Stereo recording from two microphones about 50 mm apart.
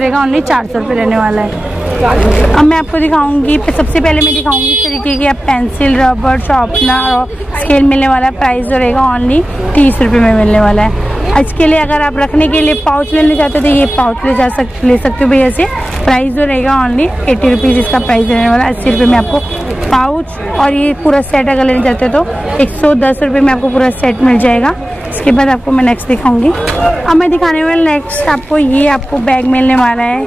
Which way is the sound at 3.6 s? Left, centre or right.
Centre.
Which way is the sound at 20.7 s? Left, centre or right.
Left.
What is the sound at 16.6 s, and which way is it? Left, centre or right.
Speech, centre.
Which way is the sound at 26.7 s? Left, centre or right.
Centre.